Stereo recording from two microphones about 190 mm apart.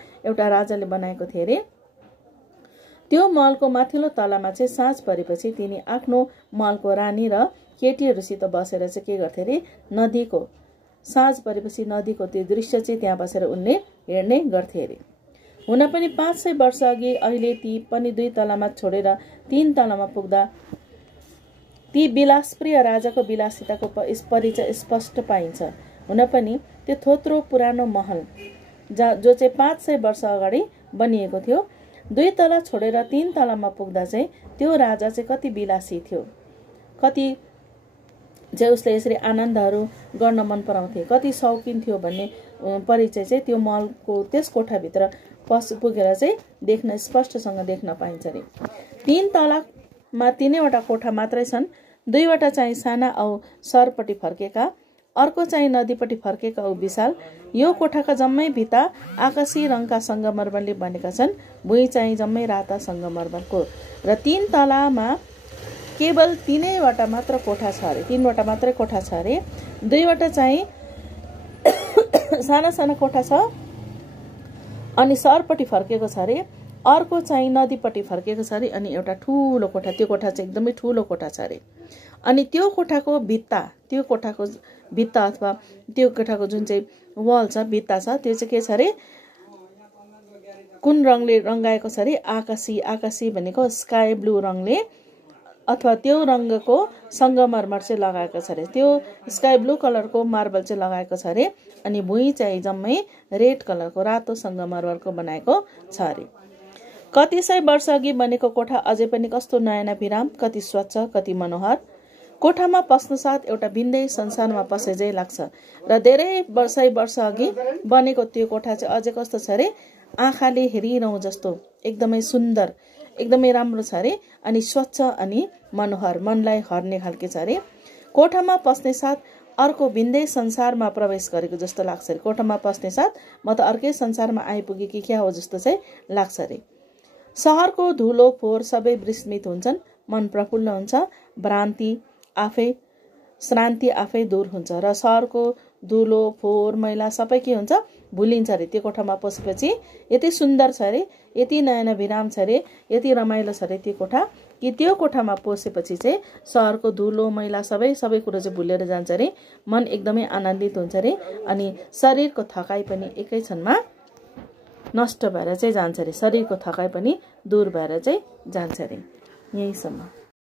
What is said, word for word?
एउटा राजाले बनाएको थिए रे। त्यो महलको माथिल्लो तलामा चाहिँ साँझ परेपछि तिनी आफ्नो महलको रानी र केटीहरूसित बसेर चाहिँ के गर्थे रे, नदीको साँझ परेपछि नदीको त्यो दृश्य चाहिँ त्यहाँ बसेर उनले हेर्ने गर्थे रे। हुन पनि पाँच सय वर्ष अघि अहिले ती पनि दुई तलामा छोडेर तीन तलामा पुग्दा ती विलासप्रिय राजाको विलासिताको परिचय स्पष्ट पाइन्छ। हुन पनि त्यो थोत्रो पुरानो महल जा जो चाहिँ पाँच सय वर्ष अगाडि बनिएको थियो, दुई तला छोडेर तीन तलामा पुग्दा चाहिँ त्यो राजा चाहिँ कति विलासी थियो, कति चाहिँ उसले यसरी आनन्दहरू गर्न मन पराउँथे, कति शौकिन थियो भन्ने परिचय चाहिँ त्यो महलको त्यस कोठाभित्र पस पुगेर चाहिँ देख्न स्पष्टसँग देख्न पाइन्छ रे। तीन तलामा तीनैवटा कोठा मात्रै छन्, दुईवटा चाहिँ साना औ सरपट्टि फर्केका, अर्को चाहिँ नदीपट्टि फर्केका औ विशाल। यो कोठाका जम्मै भित्ता आकाशी रङका संगमरमरले बनेका छन्, भुइँ चाहिँ जम्मै राता संगमरमरको। र तीन तलामा केवल तीनैवटा मात्र कोठा छ अरे, तीनवटा मात्रै कोठा छ अरे। दुईवटा चाहिँ साना साना कोठा छ अनि सरपट्टि फर्केको छ अरे, अर्को चाहिँ नदीपट्टि फर्केको छ अरे, अनि एउटा ठुलो कोठा, त्यो कोठा चाहिँ एकदमै ठुलो कोठा छ अरे। अनि त्यो कोठाको भित्ता, त्यो कोठाको भित्ता अथवा त्यो कोठाको जुन चाहिँ वाल छ, भित्ता छ, त्यो चाहिँ के छ अरे, कुन रङले रङ्गाएको छ अरे, आकाशी, आकाशी भनेको स्काई ब्लू रङले अथवा त्यो रङको संगमरमर चाहिँ लगाएको छ अरे, त्यो स्काई ब्लू कलरको मार्बल चाहिँ लगाएको छ अरे। अनि भुइँ चाहिँ जम्मै रेड कलरको रातो संगमरमरको बनाएको छ अरे। कति सय वर्ष अघि बनेको कोठा अझै पनि कस्तो नयाँ नबिराम, कति स्वच्छ, कति मनोहर। कोठामा पस्नुसाथ एउटा भिन्दै संसारमा पसे झै लाग्छ र धेरै सय वर्ष अघि बनेको त्यो कोठा चाहिँ अझै कस्तो छ अरे, आँखाले हेरिरहँ जस्तो एकदमै सुन्दर, एकदमै राम्रो छ अरे, अनि स्वच्छ अनि मनोहर, मनलाई हर्ने खालके छ अरे। कोठामा पस्ने साथ अर्को भिन्दै संसारमा प्रवेश गरेको जस्तो लाग्छ अरे। कोठामा पस्ने साथ म त अर्कै संसारमा आइपुगे कि क्या हो जस्तो चाहिँ लाग्छ अरे। सहरको धुलो फोहोर सबै विस्मित हुन्छन्, मन प्रफुल्ल हुन्छ, भ्रान्ति आफै श्रान्ति आफै दूर हुन्छ र सहरको धुलो फोहोर मैला सबै के हुन्छ, भुलिन्छ अरे। त्यो कोठामा पसेपछि यति सुन्दर छ अरे, यति नयाँ नबिराम छ अरे, यति रमाइलो छ अरे त्यो कोठा कि त्यो कोठामा पसेपछि चाहिँ सहरको धुलो मैला सबै सबै कुरो चाहिँ भुलेर जान्छ अरे। मन एकदमै आनन्दित हुन्छ अरे, अनि शरीरको थकाइ पनि एकै क्षणमा नष्ट भएर चाहिँ जान्छ अरे, शरीरको थकाइ पनि दूर भएर चाहिँ जान्छ अरे। यहीसम्म।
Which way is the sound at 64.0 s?
15° left (ahead or behind).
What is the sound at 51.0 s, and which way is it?
A woman's voice, 10° left (ahead or behind).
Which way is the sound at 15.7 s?
25° left (ahead or behind).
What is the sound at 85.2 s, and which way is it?
Speech, 15° left (ahead or behind).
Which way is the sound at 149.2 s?
20° left (ahead or behind).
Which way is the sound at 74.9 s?
15° left (ahead or behind).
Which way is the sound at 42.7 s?
50° left (ahead or behind).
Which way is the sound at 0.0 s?
15° left (ahead or behind).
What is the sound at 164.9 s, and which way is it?
A woman's voice, 20° left (ahead or behind).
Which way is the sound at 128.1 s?
15° left (ahead or behind).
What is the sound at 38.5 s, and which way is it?
A woman's voice, 45° left (ahead or behind).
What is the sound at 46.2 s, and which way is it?
A woman's voice, 20° left (ahead or behind).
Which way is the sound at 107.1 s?
10° left (ahead or behind).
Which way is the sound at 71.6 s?
15° left (ahead or behind).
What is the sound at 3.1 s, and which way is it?
A woman's voice, 20° left (ahead or behind).